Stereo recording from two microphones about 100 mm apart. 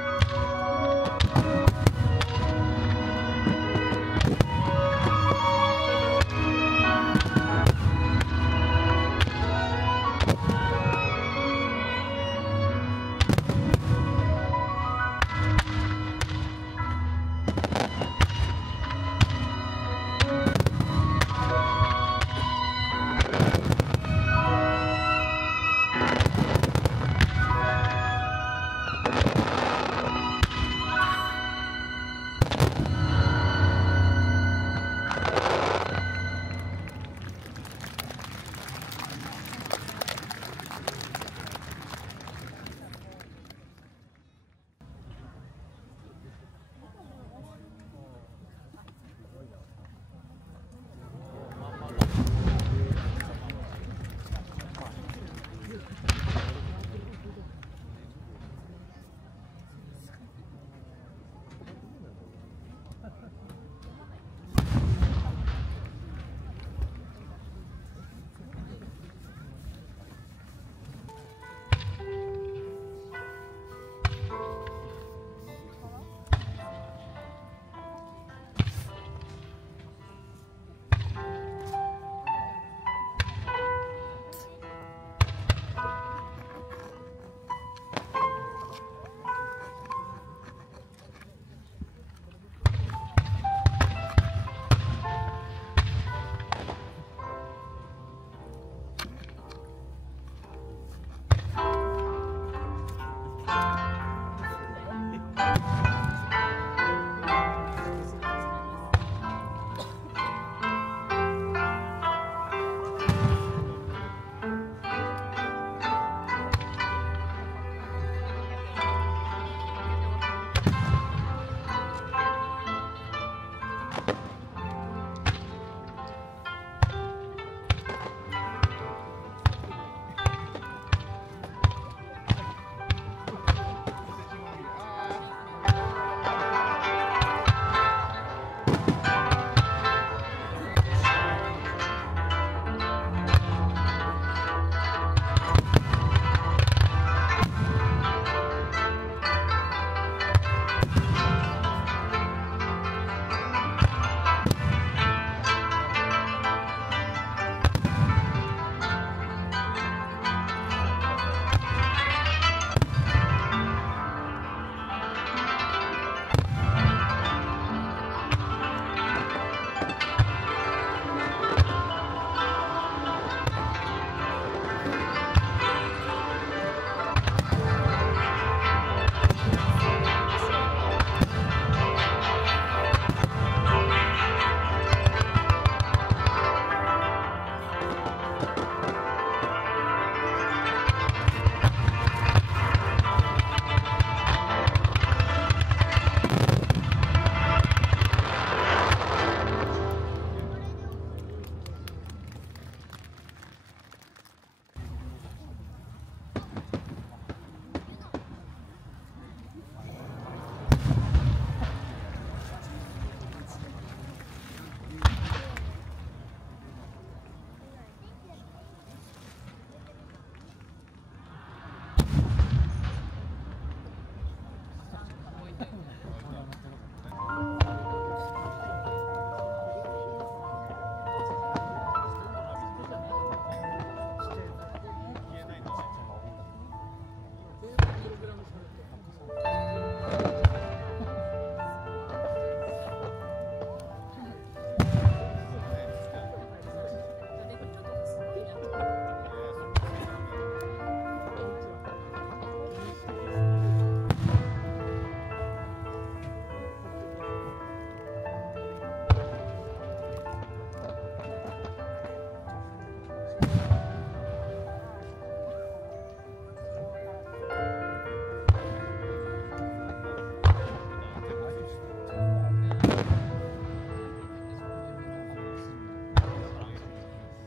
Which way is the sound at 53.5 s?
30° right (ahead or behind).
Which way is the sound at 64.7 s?
30° right (ahead or behind).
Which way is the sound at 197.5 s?
15° right (ahead or behind).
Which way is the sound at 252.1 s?
25° left (ahead or behind).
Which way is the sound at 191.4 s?
15° right (ahead or behind).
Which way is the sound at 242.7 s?
20° left (ahead or behind).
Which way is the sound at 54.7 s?
30° right (ahead or behind).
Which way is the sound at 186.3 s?
Centre (ahead or behind).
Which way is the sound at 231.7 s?
10° left (ahead or behind).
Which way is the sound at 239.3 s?
5° left (ahead or behind).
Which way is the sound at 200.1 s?
30° right (ahead or behind).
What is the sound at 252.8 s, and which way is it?
Music, 5° left (ahead or behind).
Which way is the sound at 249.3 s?
Centre (ahead or behind).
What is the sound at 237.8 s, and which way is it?
Basketball bounce, 15° right (ahead or behind).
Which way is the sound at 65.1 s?
5° right (ahead or behind).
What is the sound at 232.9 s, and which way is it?
Music, 30° left (ahead or behind).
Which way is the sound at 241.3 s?
10° left (ahead or behind).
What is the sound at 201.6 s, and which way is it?
Run, 20° left (ahead or behind).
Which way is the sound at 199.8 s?
15° right (ahead or behind).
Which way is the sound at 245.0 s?
10° left (ahead or behind).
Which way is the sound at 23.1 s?
Centre (ahead or behind).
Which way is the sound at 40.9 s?
30° left (ahead or behind).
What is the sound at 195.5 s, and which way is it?
Music, 15° right (ahead or behind).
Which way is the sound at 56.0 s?
Centre (ahead or behind).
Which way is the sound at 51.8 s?
5° right (ahead or behind).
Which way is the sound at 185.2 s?
5° right (ahead or behind).